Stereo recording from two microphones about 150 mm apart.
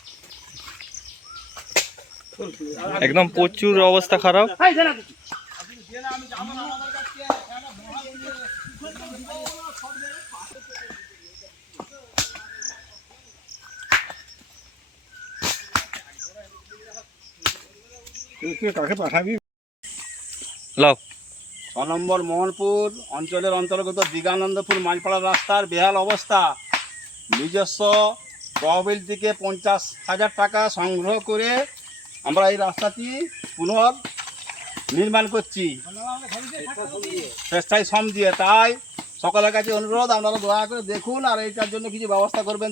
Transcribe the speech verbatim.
একদম প্রচুর অবস্থা খারাপ। কাকে পাঠাবি? লাও ছ নম্বর মোহনপুর অঞ্চলের অন্তর্গত দিগানন্দপুর মাঝপাড়া রাস্তার বেহাল অবস্থা। নিজস্ব তহবিল থেকে পঞ্চাশ হাজার টাকা সংগ্রহ করে আমরা এই রাস্তাটি পুনর নির্মাণ করছি স্বেচ্ছায় শ্রম দিয়ে। তাই সকলের কাছে অনুরোধ, আপনারা দয়া করে দেখুন আর এইটার জন্য কিছু ব্যবস্থা করবেন।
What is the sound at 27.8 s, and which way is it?
Speech, 35° right (ahead or behind).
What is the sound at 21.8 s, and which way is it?
Speech, 25° right (ahead or behind).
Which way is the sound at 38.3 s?
5° right (ahead or behind).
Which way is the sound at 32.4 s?
20° right (ahead or behind).